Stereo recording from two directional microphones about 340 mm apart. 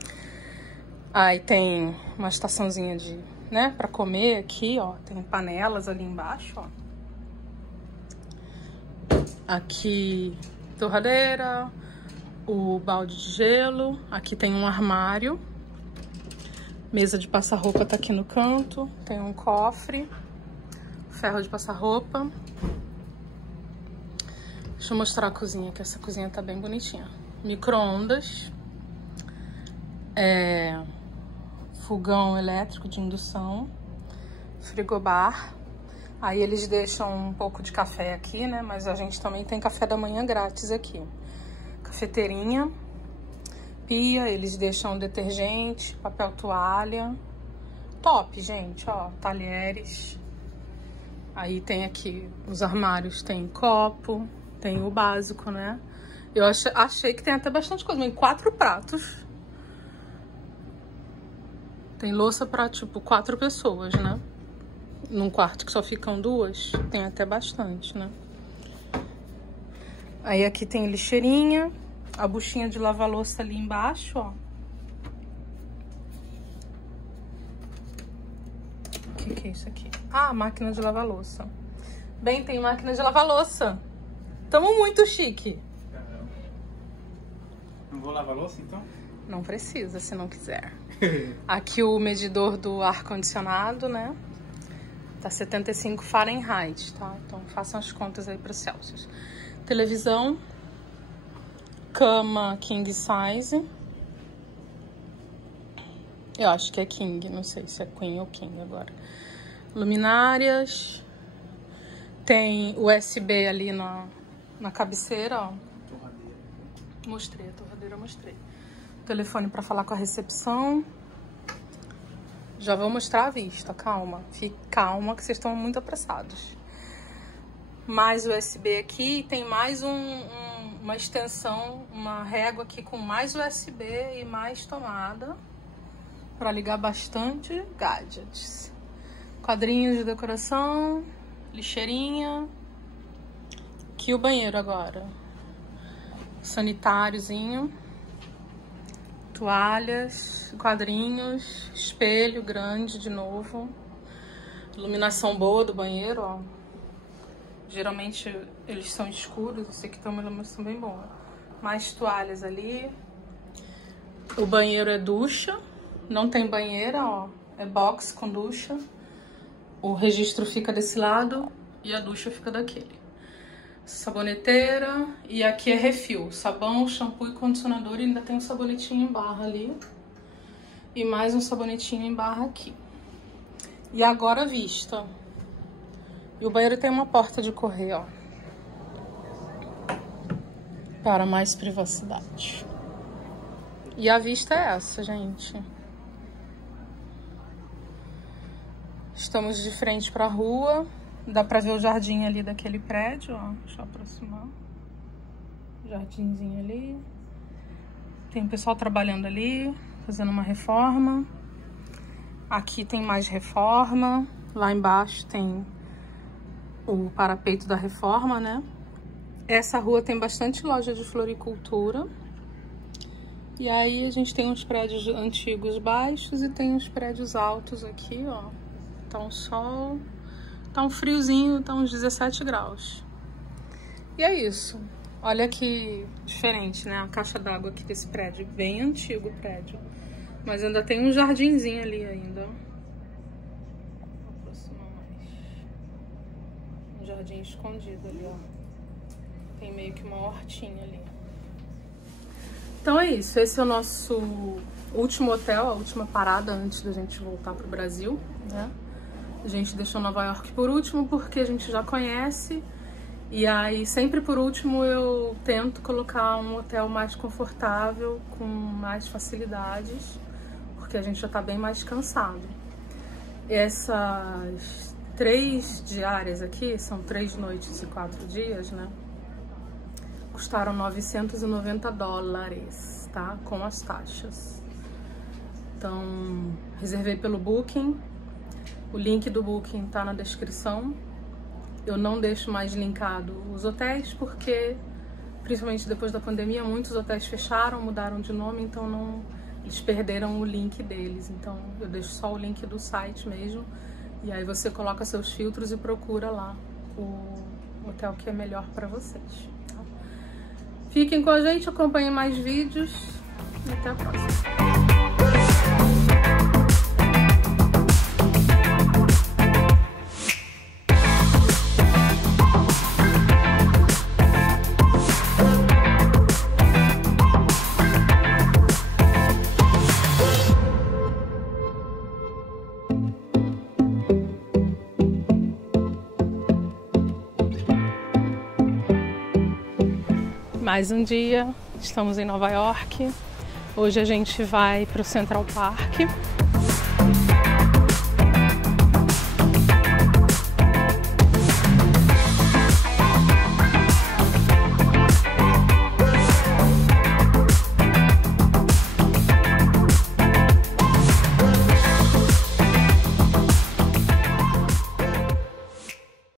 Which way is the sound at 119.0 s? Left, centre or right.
Centre.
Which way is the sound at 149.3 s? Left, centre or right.
Centre.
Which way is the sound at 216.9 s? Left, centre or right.
Centre.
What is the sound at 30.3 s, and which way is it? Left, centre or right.
A woman's voice, centre.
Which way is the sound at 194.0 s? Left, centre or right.
Centre.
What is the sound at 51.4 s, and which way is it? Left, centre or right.
Speech, centre.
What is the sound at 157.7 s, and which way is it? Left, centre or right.
A woman's voice, centre.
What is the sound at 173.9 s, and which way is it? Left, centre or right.
Speech, centre.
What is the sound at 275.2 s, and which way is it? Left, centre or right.
A woman's voice, centre.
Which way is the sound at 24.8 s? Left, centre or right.
Centre.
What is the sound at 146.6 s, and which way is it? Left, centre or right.
A woman's voice, centre.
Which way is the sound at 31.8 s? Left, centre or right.
Centre.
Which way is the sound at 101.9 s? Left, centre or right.
Centre.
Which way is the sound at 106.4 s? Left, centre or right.
Centre.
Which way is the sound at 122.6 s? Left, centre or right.
Centre.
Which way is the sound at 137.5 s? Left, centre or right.
Centre.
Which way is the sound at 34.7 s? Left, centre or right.
Centre.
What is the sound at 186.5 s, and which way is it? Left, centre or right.
A woman's voice, centre.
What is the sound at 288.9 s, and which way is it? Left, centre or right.
A woman's voice, centre.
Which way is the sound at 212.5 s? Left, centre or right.
Centre.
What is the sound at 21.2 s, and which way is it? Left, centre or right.
A woman's voice, centre.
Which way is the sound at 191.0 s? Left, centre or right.
Centre.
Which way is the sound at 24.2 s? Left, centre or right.
Centre.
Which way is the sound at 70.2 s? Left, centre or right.
Centre.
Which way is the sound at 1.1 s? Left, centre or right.
Centre.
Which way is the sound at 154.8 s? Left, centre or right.
Centre.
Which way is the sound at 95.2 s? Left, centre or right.
Centre.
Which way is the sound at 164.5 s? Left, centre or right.
Centre.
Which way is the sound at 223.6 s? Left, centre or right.
Centre.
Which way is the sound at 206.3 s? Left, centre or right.
Centre.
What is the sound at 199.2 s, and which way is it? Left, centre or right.
A woman's voice, centre.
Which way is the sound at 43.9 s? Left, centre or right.
Centre.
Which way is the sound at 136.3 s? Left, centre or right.
Centre.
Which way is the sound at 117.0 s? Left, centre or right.
Centre.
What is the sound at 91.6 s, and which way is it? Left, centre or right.
A woman's voice, centre.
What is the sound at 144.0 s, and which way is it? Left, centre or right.
A woman's voice, centre.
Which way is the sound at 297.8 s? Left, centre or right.
Centre.